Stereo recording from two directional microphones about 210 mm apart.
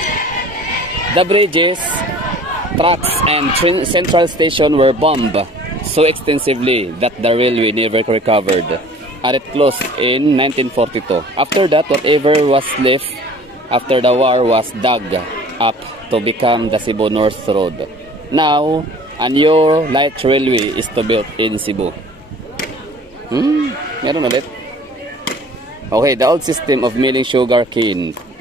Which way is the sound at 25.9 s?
15° right (ahead or behind).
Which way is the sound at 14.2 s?
25° right (ahead or behind).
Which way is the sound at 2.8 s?
25° right (ahead or behind).